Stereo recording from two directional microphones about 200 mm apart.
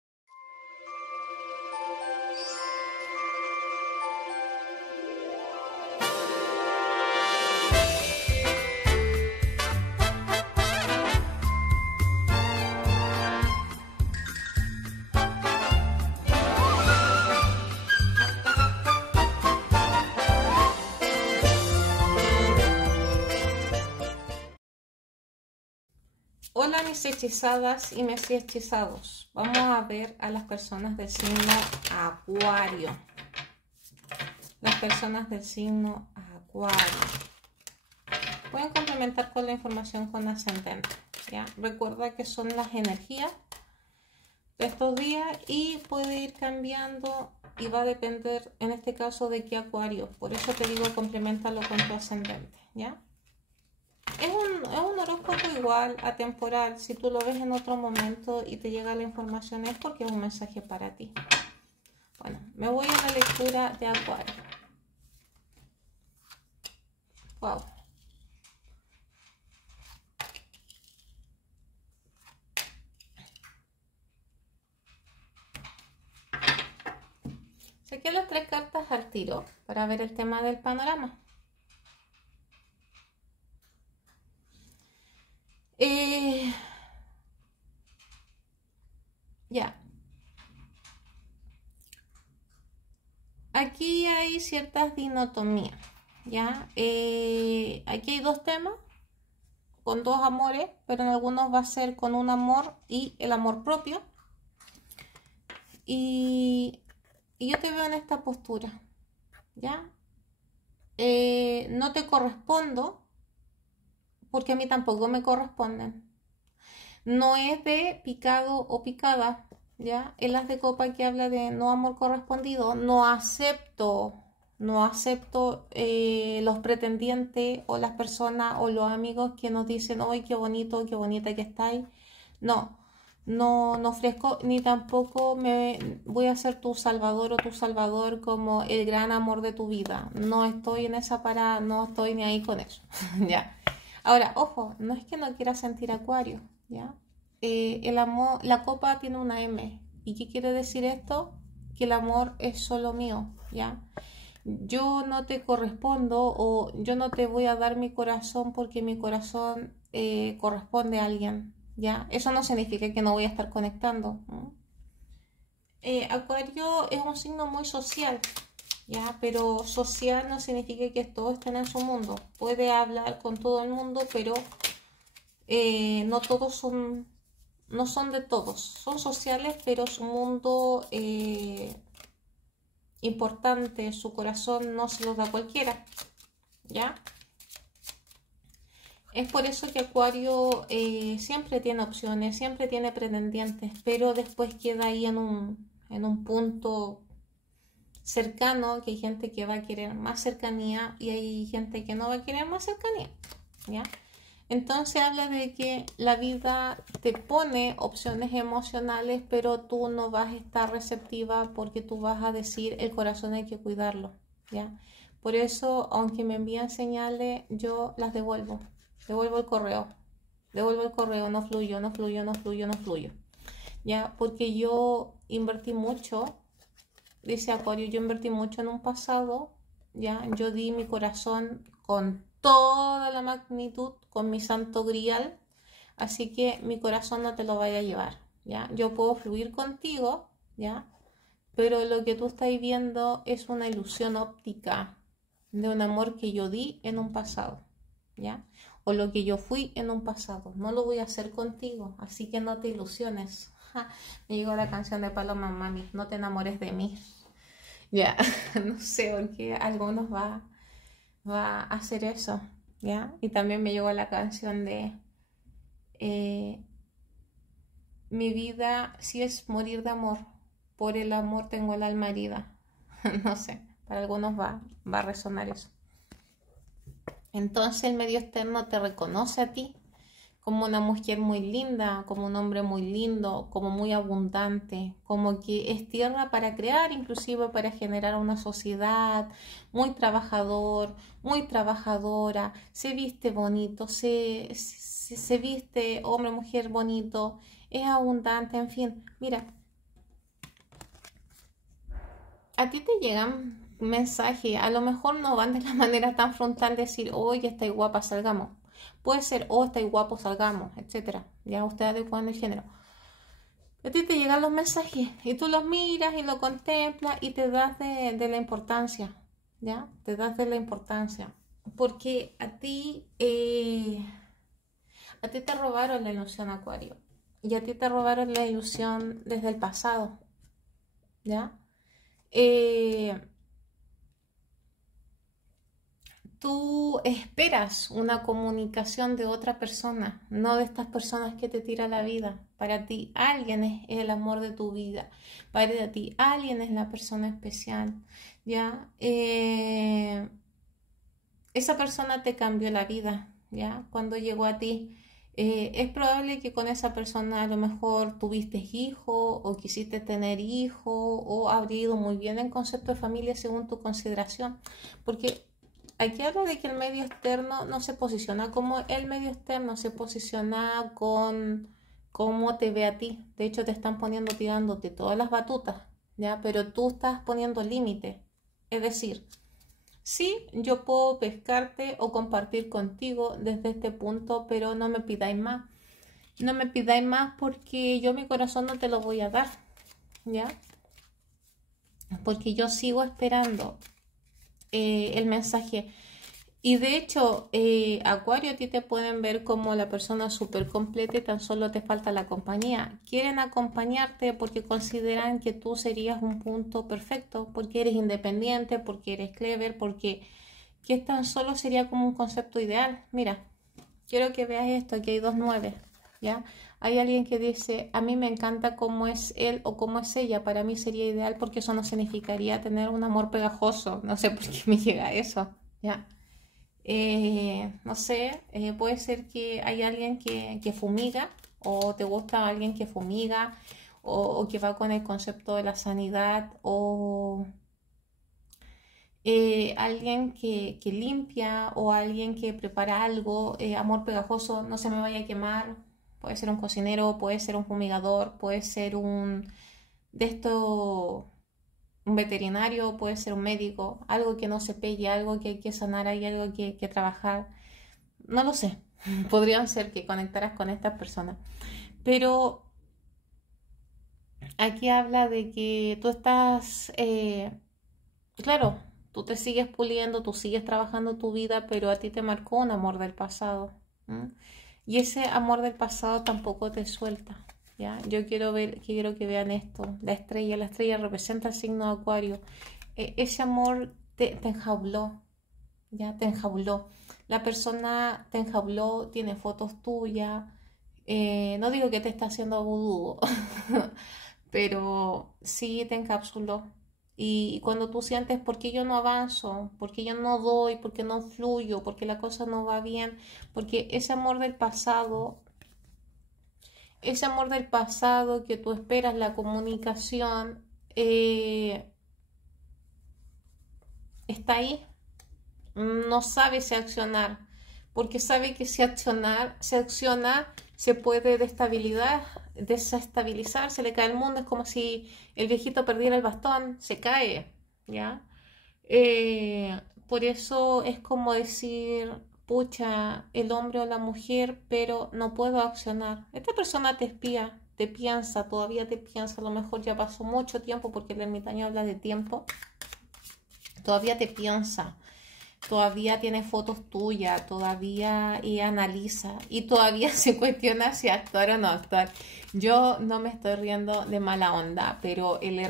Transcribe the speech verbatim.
Hola mis hechizadas y mis hechizados. Vamos a ver a las personas del signo Acuario. Las personas del signo Acuario. Pueden complementar con la información con ascendente, ¿ya? Recuerda que son las energías de estos días y puede ir cambiando y va a depender en este caso de qué Acuario. Por eso te digo, complementalo con tu ascendente, ¿ya? Es un, es un horóscopo igual, atemporal. Si tú lo ves en otro momento y te llega la información es porque es un mensaje para ti. Bueno, me voy a la lectura de Acuario. Wow. Saqué las tres cartas al tiro para ver el tema del panorama. Eh, ya. Aquí hay ciertas dinotomías, ya. Eh, aquí hay dos temas con dos amores, pero en algunos va a ser con un amor y el amor propio. Y, y yo te veo en esta postura, ya. Eh, no te correspondo. Porque a mí tampoco me corresponden. No es de picado o picada, ¿ya? El as de copa que habla de no amor correspondido. No acepto, no acepto eh, los pretendientes o las personas o los amigos que nos dicen, ¡ay, qué bonito, qué bonita que estáis! No, no, no ofrezco, ni tampoco me voy a ser tu salvador o tu salvador como el gran amor de tu vida. No estoy en esa parada, no estoy ni ahí con eso, ¿ya? Ahora, ojo, no es que no quiera sentir Acuario, ¿ya? Eh, el amor, la copa tiene una M. ¿Y qué quiere decir esto? Que el amor es solo mío, ¿ya? Yo no te correspondo o yo no te voy a dar mi corazón porque mi corazón eh, corresponde a alguien, ¿ya? Eso no significa que no voy a estar conectando, ¿no? Eh, Acuario es un signo muy social, ¿ya? Pero social no significa que todos estén en su mundo. Puede hablar con todo el mundo, pero eh, no todos son, no son de todos. Son sociales, pero su mundo eh, importante, su corazón no se los da cualquiera, ¿ya? Es por eso que Acuario eh, siempre tiene opciones, siempre tiene pretendientes, pero después queda ahí en un, en un punto cercano, que hay gente que va a querer más cercanía y hay gente que no va a querer más cercanía, ¿ya? Entonces habla de que la vida te pone opciones emocionales, pero tú no vas a estar receptiva porque tú vas a decir el corazón hay que cuidarlo, ¿ya? Por eso, aunque me envían señales, yo las devuelvo, devuelvo el correo, devuelvo el correo, no fluyo, no fluyo, no fluyo, no fluyo, ¿ya? Porque yo invertí mucho. Dice Acuario, yo invertí mucho en un pasado, ya, yo di mi corazón con toda la magnitud, con mi santo grial, así que mi corazón no te lo vaya a llevar, ya. Yo puedo fluir contigo, ya, pero lo que tú estás viendo es una ilusión óptica de un amor que yo di en un pasado, ya, o lo que yo fui en un pasado. No lo voy a hacer contigo, así que no te ilusiones. Me llegó la canción de Paloma Mami, no te enamores de mí. Ya, yeah. No sé por qué algunos va, va a hacer eso, ¿ya? Yeah. Y también me llegó la canción de eh, mi vida sí es morir de amor, por el amor tengo el alma herida. No sé, para algunos va, va a resonar eso. Entonces el medio externo te reconoce a ti, como una mujer muy linda, como un hombre muy lindo, como muy abundante, como que es tierra para crear, inclusive para generar una sociedad, muy trabajador, muy trabajadora, se viste bonito, se, se, se viste hombre, mujer bonito, es abundante, en fin, mira, a ti te llegan mensajes, a lo mejor no van de la manera tan frontal decir, oye, está guapa, salgamos. Puede ser, oh, está guapo, salgamos, etcétera. Ya usted adecuando el género. A ti te llegan los mensajes y tú los miras y lo contemplas y te das de, de la importancia, ¿ya? Te das de la importancia. Porque a ti, eh, a ti te robaron la ilusión, Acuario. Y a ti te robaron la ilusión desde el pasado, ¿ya? Eh... Tú esperas una comunicación de otra persona, no de estas personas que te tira la vida. Para ti alguien es el amor de tu vida, para ti alguien es la persona especial, ¿ya? Eh, esa persona te cambió la vida, ¿ya? Cuando llegó a ti. Eh, es probable que con esa persona a lo mejor tuviste hijos o quisiste tener hijos o habría ido muy bien en concepto de familia según tu consideración, porque aquí habla de que el medio externo no se posiciona como el medio externo, se posiciona con cómo te ve a ti. De hecho, te están poniendo, tirándote todas las batutas, ¿ya? Pero tú estás poniendo límites. Es decir, sí, yo puedo pescarte o compartir contigo desde este punto, pero no me pidáis más. No me pidáis más porque yo mi corazón no te lo voy a dar, ¿ya? Porque yo sigo esperando Eh, el mensaje. Y de hecho, eh, Acuario, a ti te pueden ver como la persona súper completa y tan solo te falta la compañía. Quieren acompañarte porque consideran que tú serías un punto perfecto, porque eres independiente, porque eres clever, porque que tan solo sería como un concepto ideal. Mira, quiero que veas esto, aquí hay dos nueve, ¿ya? Hay alguien que dice, a mí me encanta cómo es él o cómo es ella, para mí sería ideal porque eso no significaría tener un amor pegajoso, no sé por qué me llega eso, ¿ya? Eh, no sé, eh, puede ser que hay alguien que, que fumiga, o te gusta alguien que fumiga, o, o que va con el concepto de la sanidad, o eh, alguien que, que limpia, o alguien que prepara algo, eh, amor pegajoso, no se me vaya a quemar. Puede ser un cocinero, puede ser un fumigador, puede ser un de esto, un veterinario, puede ser un médico, algo que no se pegue, algo que hay que sanar, hay algo que hay que trabajar. No lo sé, podrían ser que conectaras con estas personas. Pero aquí habla de que tú estás, eh, claro, tú te sigues puliendo, tú sigues trabajando tu vida, pero a ti te marcó un amor del pasado. ¿Mm? Y ese amor del pasado tampoco te suelta, ¿ya? Yo quiero ver, quiero que vean esto. La estrella, la estrella representa el signo de Acuario. Eh, ese amor te, te enjauló, ¿ya? Te enjauló. La persona te enjauló, tiene fotos tuyas. Eh, no digo que te está haciendo vudú, pero sí te encapsuló. Y cuando tú sientes, ¿por qué yo no avanzo? ¿Por qué yo no doy? ¿Por qué no fluyo? ¿Por qué la cosa no va bien? Porque ese amor del pasado, ese amor del pasado que tú esperas, la comunicación, eh, está ahí. No sabe si accionar, porque sabe que si accionar, si acciona, se puede destabilizar, desestabilizar, se le cae el mundo, es como si el viejito perdiera el bastón, se cae, ¿ya? Eh, por eso es como decir, pucha, el hombre o la mujer, pero no puedo accionar. Esta persona te espía, te piensa, todavía te piensa, a lo mejor ya pasó mucho tiempo, porque el ermitaño habla de tiempo, todavía te piensa. Todavía tiene fotos tuyas, todavía y analiza y todavía se cuestiona si actuar o no actuar. Yo no me estoy riendo de mala onda, pero el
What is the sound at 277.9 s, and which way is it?
Speech, 25° right (ahead or behind).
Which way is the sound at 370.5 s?
30° right (ahead or behind).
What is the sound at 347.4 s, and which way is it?
A woman's voice, 40° right (ahead or behind).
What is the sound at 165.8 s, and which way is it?
Speech, 40° right (ahead or behind).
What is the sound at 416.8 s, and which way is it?
Speech, 25° right (ahead or behind).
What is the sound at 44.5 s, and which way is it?
Speech, 30° right (ahead or behind).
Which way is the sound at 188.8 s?
30° right (ahead or behind).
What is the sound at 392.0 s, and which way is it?
Speech, 35° right (ahead or behind).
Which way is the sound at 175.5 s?
35° right (ahead or behind).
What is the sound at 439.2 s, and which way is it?
Speech, 35° right (ahead or behind).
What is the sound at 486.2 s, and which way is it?
A woman's voice, 30° right (ahead or behind).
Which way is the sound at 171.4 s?
25° right (ahead or behind).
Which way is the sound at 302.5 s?
25° right (ahead or behind).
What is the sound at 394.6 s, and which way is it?
Speech, 35° right (ahead or behind).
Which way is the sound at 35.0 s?
35° right (ahead or behind).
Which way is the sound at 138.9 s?
30° right (ahead or behind).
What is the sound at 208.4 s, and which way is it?
Speech, 30° right (ahead or behind).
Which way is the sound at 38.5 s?
35° right (ahead or behind).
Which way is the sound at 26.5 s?
30° right (ahead or behind).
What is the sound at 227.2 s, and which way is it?
Speech, 30° right (ahead or behind).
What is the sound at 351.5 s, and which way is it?
A woman's voice, 40° right (ahead or behind).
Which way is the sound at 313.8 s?
25° right (ahead or behind).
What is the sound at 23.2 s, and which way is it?
Music, centre (ahead or behind).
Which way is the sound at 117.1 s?
40° right (ahead or behind).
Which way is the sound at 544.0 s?
35° right (ahead or behind).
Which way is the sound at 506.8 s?
25° right (ahead or behind).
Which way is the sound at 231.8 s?
15° right (ahead or behind).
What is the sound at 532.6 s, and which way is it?
Speech, 30° right (ahead or behind).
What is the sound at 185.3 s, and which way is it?
Speech, 30° right (ahead or behind).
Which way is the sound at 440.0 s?
35° right (ahead or behind).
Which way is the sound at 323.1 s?
5° right (ahead or behind).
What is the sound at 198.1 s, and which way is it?
Speech, 30° right (ahead or behind).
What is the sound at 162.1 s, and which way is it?
Speech, 30° right (ahead or behind).